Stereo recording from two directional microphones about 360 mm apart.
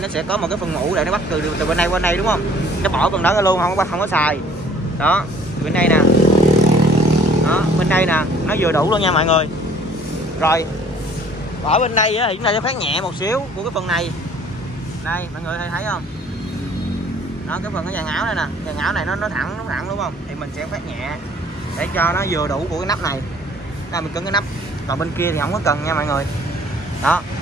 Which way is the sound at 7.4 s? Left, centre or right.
Centre.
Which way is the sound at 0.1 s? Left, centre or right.
Centre.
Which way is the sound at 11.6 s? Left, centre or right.
Centre.